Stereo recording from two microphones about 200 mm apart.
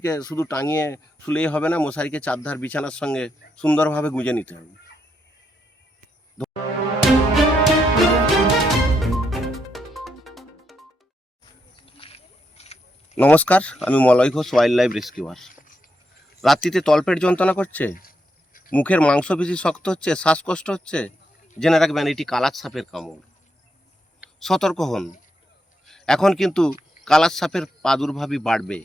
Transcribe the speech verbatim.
শুধু টাঙিয়ে শুলেই হবে না, মশারিকে চারধার বিছানার সঙ্গে সুন্দরভাবে গুঁজে নিতে হবে। নমস্কার, আমি Malay Ghosh, wild life rescuer. রাত্রিতে তলপেট যন্ত্রণা করছে, মুখের মাংসপেশি শক্ত হচ্ছে, শ্বাসকষ্ট হচ্ছে, জেনে রাখবেন এটি কালার সাপের কামড়। সতর্ক হন, এখন কিন্তু কালার সাপের প্রাদুর্ভাবই বাড়বে।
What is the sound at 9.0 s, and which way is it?
Music, centre (ahead or behind).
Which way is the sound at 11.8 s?
25° left (ahead or behind).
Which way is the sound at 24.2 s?
Centre (ahead or behind).